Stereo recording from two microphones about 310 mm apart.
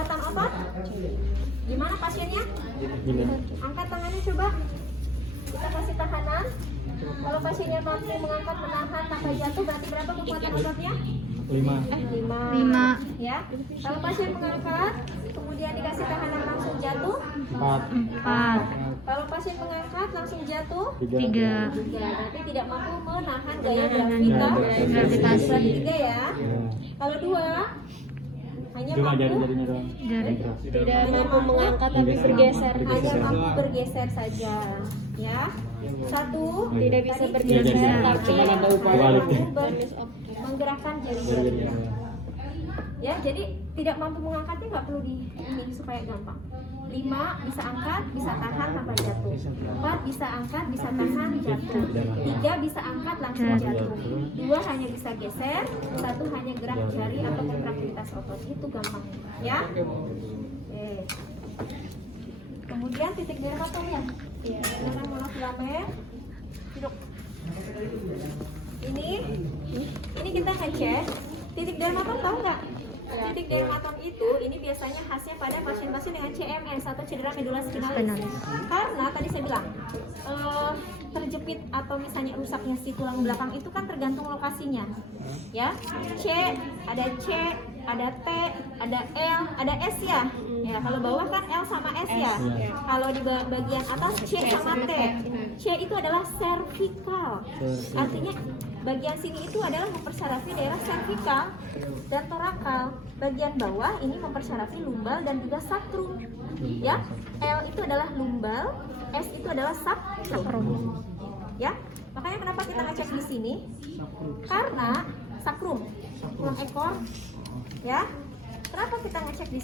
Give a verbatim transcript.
Kelihatan otot? Gimana pasiennya? Angkat tangannya coba. Kita kasih tahanan. Kalau pasiennya mampu mengangkat, menahan tanpa jatuh, berarti berapa kekuatan ototnya? lima. Eh, lima. lima. Ya. Kalau pasien mengangkat, kemudian dikasih tahanan langsung jatuh? empat. empat. Kalau pasien mengangkat langsung jatuh? tiga. tiga. Berarti tidak mampu menahan gaya gravitasi. Gravitasi. tiga ya. Kalau dua hanya cuma mampu jari-jarinya doang. Jari. Tidak mampu mengangkat tapi bergeser. Hanya mampu bergeser saja. Ya. Satu tidak bisa bergeser tapi mampu menggerakkan jari-jarinya. Ya, jadi tidak mampu mengangkatnya nggak perlu di ini supaya gampang. Lima bisa angkat, bisa tahan tanpa jatuh. Empat bisa angkat, bisa tahan jatuh. Tiga bisa angkat langsung jatuh. Dua hanya bisa geser, satu hanya gerak jari atau kontraktilitas otot. Itu gampang, ya. Oke. Kemudian titik dermatomer. Ya, dengan monofilament. Duduk. Ini, ini kita ngecek titik dermatom, tahu nggak? Titik dermatom itu ini biasanya khasnya pada pasien-pasien dengan C M S atau cedera medula spinalis. Karena tadi saya bilang uh, terjepit atau misalnya rusaknya si tulang belakang itu kan tergantung lokasinya. Ya, C, ada C, ada T, ada L, ada S ya. Ya, kalau bawah kan L sama S ya. Kalau di bagian atas C sama T. C itu adalah cervical. Artinya bagian sini itu adalah mempersarafi daerah cervical dan torakal. Bagian bawah ini mempersarafi lumbal dan juga sacrum. Ya, L itu adalah lumbal, S itu adalah sacrum. Ya, makanya kenapa kita ngecek di sini? Karena sacrum, tulang ekor. Ya, kenapa kita ngecek di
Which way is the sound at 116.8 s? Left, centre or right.
Centre.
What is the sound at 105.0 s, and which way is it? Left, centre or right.
A woman's voice, centre.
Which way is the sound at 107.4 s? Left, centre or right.
Centre.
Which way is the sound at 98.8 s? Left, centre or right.
Centre.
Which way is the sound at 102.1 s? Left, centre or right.
Centre.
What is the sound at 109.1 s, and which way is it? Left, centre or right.
A woman's voice, centre.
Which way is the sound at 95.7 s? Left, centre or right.
Centre.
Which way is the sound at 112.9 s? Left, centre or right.
Centre.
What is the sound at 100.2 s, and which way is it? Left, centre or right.
A woman's voice, centre.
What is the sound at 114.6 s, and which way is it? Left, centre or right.
A woman's voice, centre.